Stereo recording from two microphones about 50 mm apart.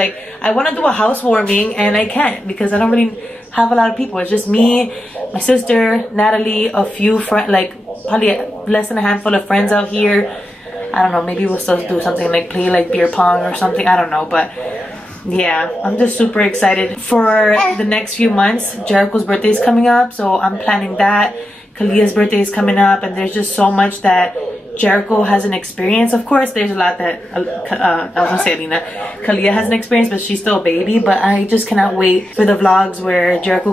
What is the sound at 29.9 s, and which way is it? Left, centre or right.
Speech, centre.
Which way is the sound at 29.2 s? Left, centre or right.
Left.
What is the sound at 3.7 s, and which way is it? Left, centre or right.
Speech, centre.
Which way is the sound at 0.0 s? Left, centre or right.
Centre.